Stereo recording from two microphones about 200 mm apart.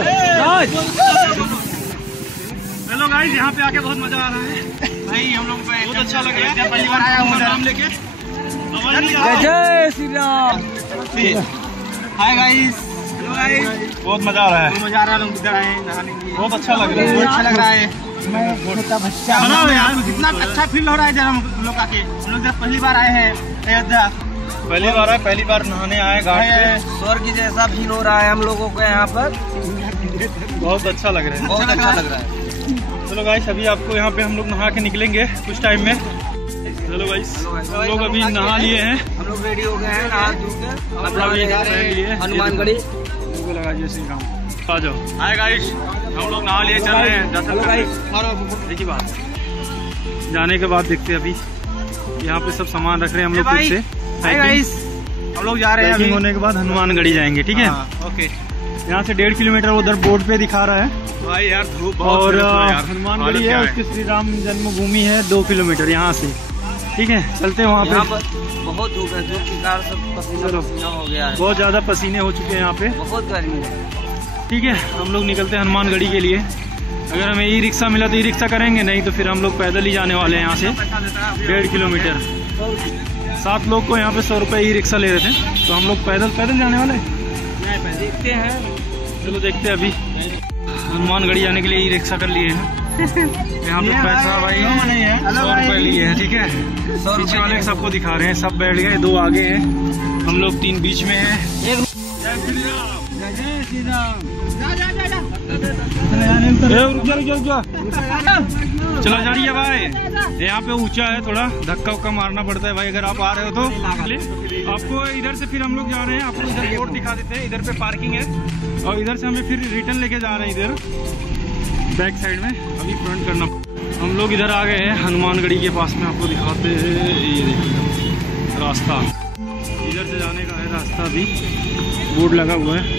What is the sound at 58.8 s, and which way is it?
A man's voice, 5° right (ahead or behind).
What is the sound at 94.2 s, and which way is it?
Speech, 15° left (ahead or behind).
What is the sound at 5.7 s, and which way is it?
Speech, 10° left (ahead or behind).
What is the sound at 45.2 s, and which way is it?
Speech, 5° left (ahead or behind).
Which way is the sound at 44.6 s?
10° right (ahead or behind).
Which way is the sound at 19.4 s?
5° left (ahead or behind).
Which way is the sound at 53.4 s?
10° left (ahead or behind).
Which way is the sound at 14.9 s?
20° left (ahead or behind).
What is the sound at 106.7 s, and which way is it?
Speech, 30° left (ahead or behind).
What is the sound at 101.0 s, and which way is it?
Speech, 20° left (ahead or behind).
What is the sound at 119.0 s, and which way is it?
Speech, 25° right (ahead or behind).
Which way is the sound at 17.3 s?
15° left (ahead or behind).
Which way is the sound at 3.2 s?
5° left (ahead or behind).